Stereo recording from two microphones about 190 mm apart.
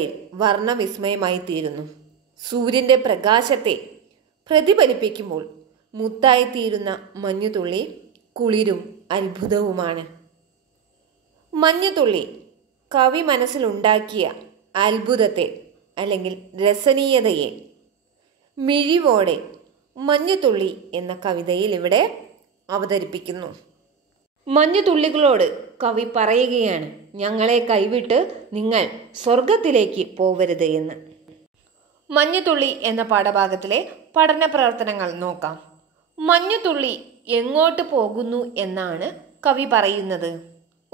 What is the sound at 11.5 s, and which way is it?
A woman's voice, 25° right (ahead or behind).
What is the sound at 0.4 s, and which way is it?
A woman's voice, 25° right (ahead or behind).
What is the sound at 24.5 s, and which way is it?
A woman's voice, 30° right (ahead or behind).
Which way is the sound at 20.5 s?
25° right (ahead or behind).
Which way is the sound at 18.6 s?
25° right (ahead or behind).